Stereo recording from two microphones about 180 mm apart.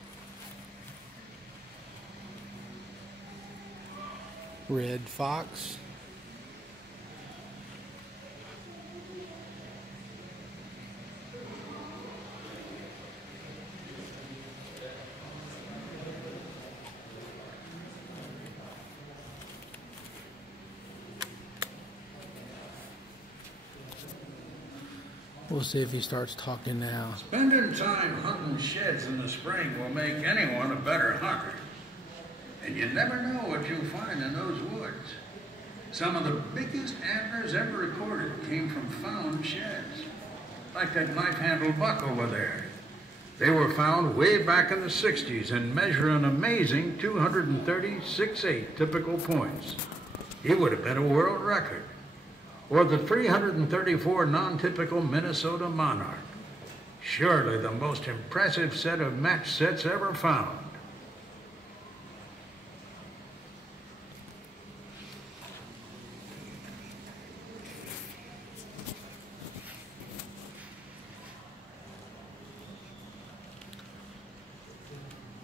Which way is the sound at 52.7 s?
Centre (ahead or behind).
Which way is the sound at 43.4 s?
5° left (ahead or behind).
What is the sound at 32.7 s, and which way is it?
A man's voice, centre (ahead or behind).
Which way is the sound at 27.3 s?
40° right (ahead or behind).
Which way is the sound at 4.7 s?
Centre (ahead or behind).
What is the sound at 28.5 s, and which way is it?
A man's voice, 20° right (ahead or behind).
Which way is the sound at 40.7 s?
Centre (ahead or behind).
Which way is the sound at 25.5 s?
25° left (ahead or behind).